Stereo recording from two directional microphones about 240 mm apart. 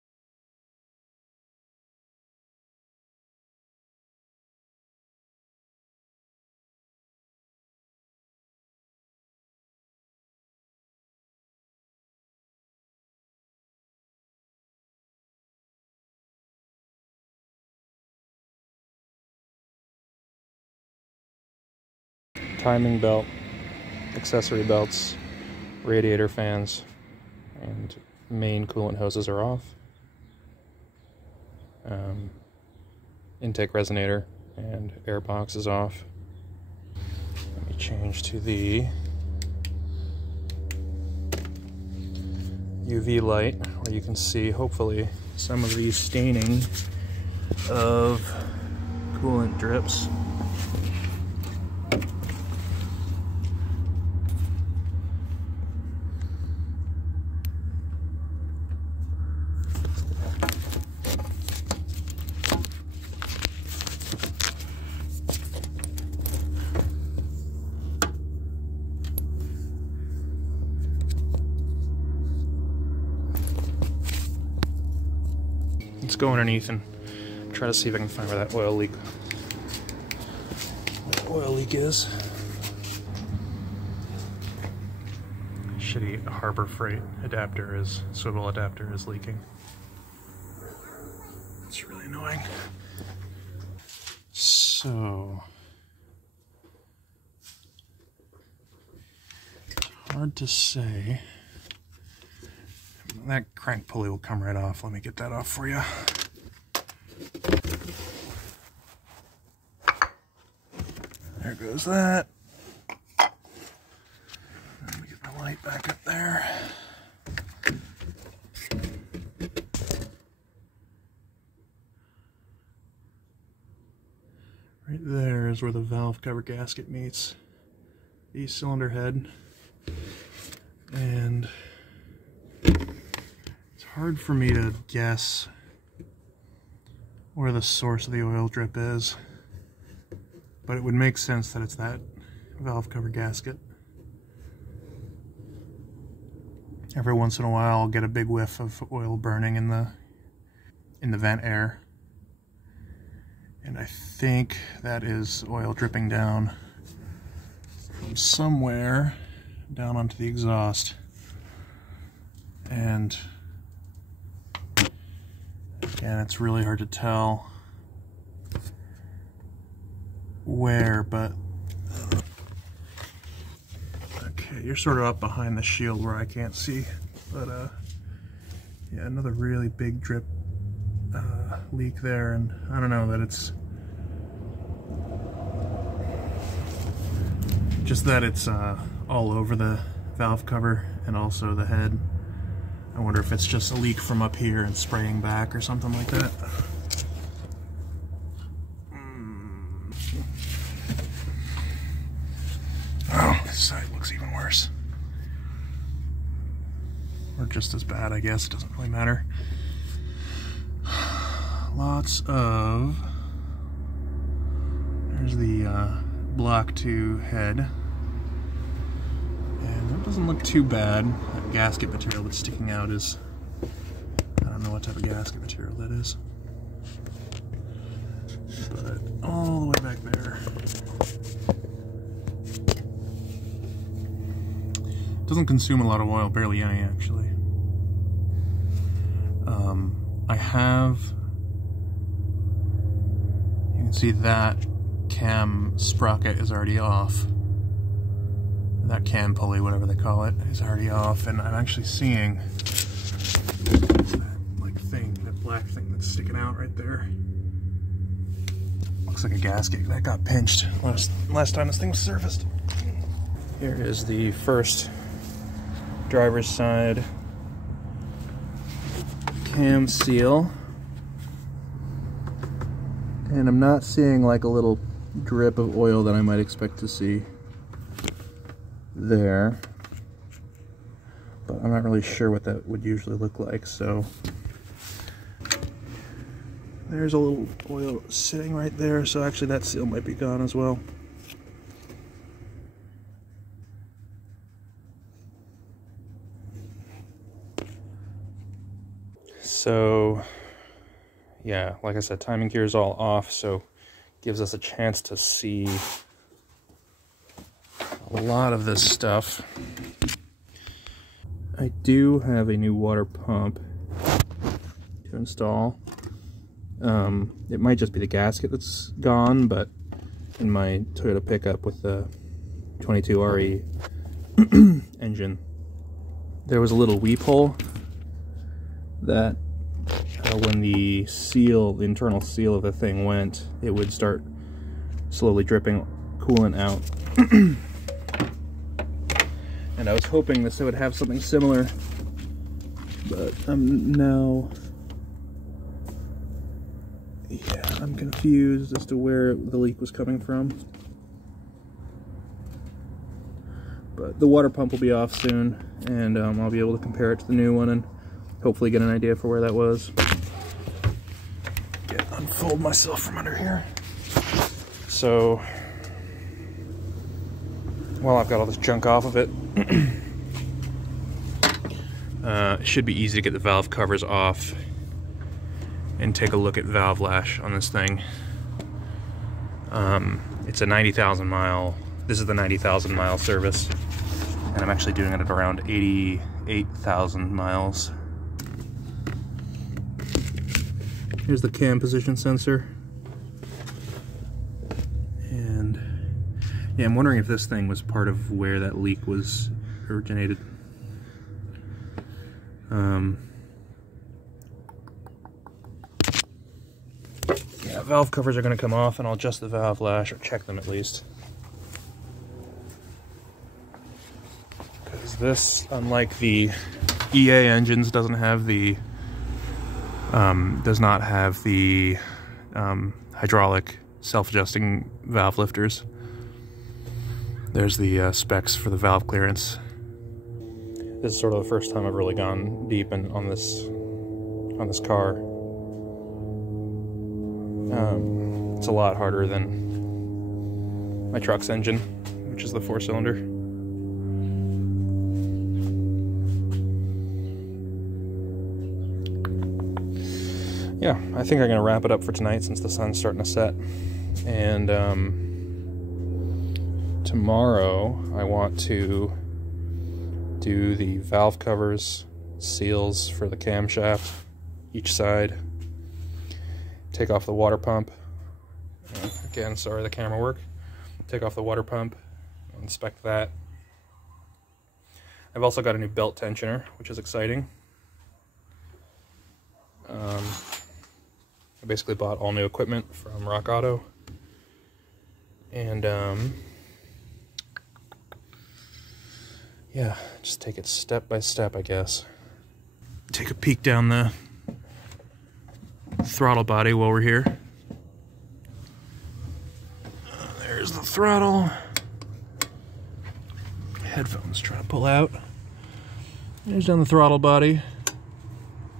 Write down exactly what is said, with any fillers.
Timing belt, accessory belts, radiator fans, and main coolant hoses are off. Um, intake resonator and air box is off. Let me change to the U V light, where you can see hopefully some of the staining of coolant drips. Let's go underneath and try to see if I can find where that oil leak, where the oil leak is. Shitty Harbor Freight adapter is, swivel adapter is leaking. It's really annoying. So, hard to say. That crank pulley will come right off. Let me get that off for you. There goes that. Let me get my light back up there. Right there is where the valve cover gasket meets the cylinder head. And hard for me to guess where the source of the oil drip is, but it would make sense that it's that valve cover gasket. Every once in a while I'll get a big whiff of oil burning in the in the vent air, and I think that is oil dripping down from somewhere down onto the exhaust. And again, it's really hard to tell where, but uh, okay, you're sort of up behind the shield where I can't see, but uh, yeah, another really big drip uh, leak there, and I don't know that it's just that it's uh, all over the valve cover and also the head. I wonder if it's just a leak from up here and spraying back or something like that. Mm. Oh, this side looks even worse. Or just as bad, I guess. It doesn't really matter. Lots of... There's the uh, block two head. And that doesn't look too bad. That gasket material that's sticking out is... I don't know what type of gasket material that is. But all the way back there. It doesn't consume a lot of oil, barely any actually. Um, I have... You can see that cam sprocket is already off. That cam pulley, whatever they call it, is already off, and I'm actually seeing that like thing, that black thing that's sticking out right there. Looks like a gasket that got pinched last last time this thing was serviced. Here is the first driver's side cam seal. And I'm not seeing like a little drip of oil that I might expect to see there. But I'm not really sure what that would usually look like, so there's a little oil sitting right there, so actually that seal might be gone as well. So yeah, like I said, timing gear is all off, so gives us a chance to see a lot of this stuff. I do have a new water pump to install. Um, it might just be the gasket that's gone, but in my Toyota pickup with the twenty-two R E engine, there was a little weep hole that uh, when the seal, the internal seal of the thing went, it would start slowly dripping coolant out. And I was hoping this would have something similar, but I'm now, yeah, I'm confused as to where the leak was coming from. But the water pump will be off soon, and um, I'll be able to compare it to the new one and hopefully get an idea for where that was. Get, unfold myself from under here. So, while I've got all this junk off of it, uh, it should be easy to get the valve covers off and take a look at valve lash on this thing. Um, it's a ninety thousand mile, this is the ninety thousand mile service, and I'm actually doing it at around eighty-eight thousand miles. Here's the cam position sensor. And yeah, I'm wondering if this thing was part of where that leak was originated. Um, yeah, valve covers are going to come off, and I'll adjust the valve lash, or check them at least. Because this, unlike the E A engines, doesn't have the um, does not have the um, hydraulic self-adjusting valve lifters. There's the uh, specs for the valve clearance. This is sort of the first time I've really gone deep in, on this on this car. Um, it's a lot harder than my truck's engine, which is the four-cylinder. Yeah, I think I'm going to wrap it up for tonight since the sun's starting to set. And um, tomorrow I want to do the valve covers, seals for the camshaft, each side, take off the water pump, and again, sorry the camera work, take off the water pump, inspect that. I've also got a new belt tensioner, which is exciting. Um, I basically bought all new equipment from Rock Auto, and um, yeah, just take it step by step, I guess. Take a peek down the throttle body while we're here. Uh, there's the throttle. Headphones trying to pull out. There's down the throttle body.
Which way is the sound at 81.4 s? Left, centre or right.
Left.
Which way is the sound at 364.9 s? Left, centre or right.
Centre.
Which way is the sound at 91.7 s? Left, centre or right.
Centre.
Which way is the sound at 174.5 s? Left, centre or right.
Centre.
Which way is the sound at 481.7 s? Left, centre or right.
Centre.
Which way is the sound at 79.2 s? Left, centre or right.
Left.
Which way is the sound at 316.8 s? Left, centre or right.
Centre.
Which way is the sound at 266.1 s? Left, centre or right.
Centre.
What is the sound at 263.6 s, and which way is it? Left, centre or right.
Speech, centre.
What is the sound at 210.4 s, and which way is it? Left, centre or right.
Gasp, centre.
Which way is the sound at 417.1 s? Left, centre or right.
Centre.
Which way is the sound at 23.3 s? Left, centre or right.
Left.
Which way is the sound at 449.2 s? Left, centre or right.
Centre.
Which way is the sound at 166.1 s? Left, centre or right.
Centre.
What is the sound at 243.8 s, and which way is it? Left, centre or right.
Speech, left.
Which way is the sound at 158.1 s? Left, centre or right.
Centre.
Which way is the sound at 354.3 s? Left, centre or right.
Centre.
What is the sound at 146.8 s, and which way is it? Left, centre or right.
Speech, centre.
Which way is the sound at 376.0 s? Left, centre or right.
Centre.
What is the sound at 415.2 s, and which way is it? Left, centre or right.
Speech, centre.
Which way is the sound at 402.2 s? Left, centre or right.
Centre.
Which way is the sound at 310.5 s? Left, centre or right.
Left.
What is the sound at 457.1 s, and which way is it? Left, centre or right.
Speech, centre.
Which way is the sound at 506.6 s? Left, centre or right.
Right.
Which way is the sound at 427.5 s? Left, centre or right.
Left.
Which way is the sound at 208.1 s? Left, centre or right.
Centre.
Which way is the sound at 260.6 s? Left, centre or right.
Left.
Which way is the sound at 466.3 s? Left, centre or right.
Centre.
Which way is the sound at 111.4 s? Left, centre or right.
Centre.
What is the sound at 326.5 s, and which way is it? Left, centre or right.
Speech, centre.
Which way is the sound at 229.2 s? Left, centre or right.
Centre.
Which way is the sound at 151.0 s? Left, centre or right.
Centre.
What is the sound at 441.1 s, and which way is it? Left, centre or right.
Speech, centre.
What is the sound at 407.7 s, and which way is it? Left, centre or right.
Speech, centre.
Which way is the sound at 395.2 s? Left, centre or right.
Centre.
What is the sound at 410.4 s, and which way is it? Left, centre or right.
Speech, left.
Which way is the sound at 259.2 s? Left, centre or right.
Centre.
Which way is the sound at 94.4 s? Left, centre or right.
Left.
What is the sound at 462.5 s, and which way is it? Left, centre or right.
Speech, centre.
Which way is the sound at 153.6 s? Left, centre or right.
Centre.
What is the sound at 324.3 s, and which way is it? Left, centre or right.
Speech, centre.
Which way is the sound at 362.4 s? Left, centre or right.
Centre.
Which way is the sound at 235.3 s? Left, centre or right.
Centre.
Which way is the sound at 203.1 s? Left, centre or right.
Centre.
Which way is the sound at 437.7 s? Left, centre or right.
Centre.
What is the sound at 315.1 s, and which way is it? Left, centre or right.
Speech, centre.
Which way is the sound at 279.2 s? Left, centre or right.
Centre.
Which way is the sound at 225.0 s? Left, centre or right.
Left.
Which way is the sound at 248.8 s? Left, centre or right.
Left.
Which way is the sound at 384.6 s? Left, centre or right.
Centre.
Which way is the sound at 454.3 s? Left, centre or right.
Centre.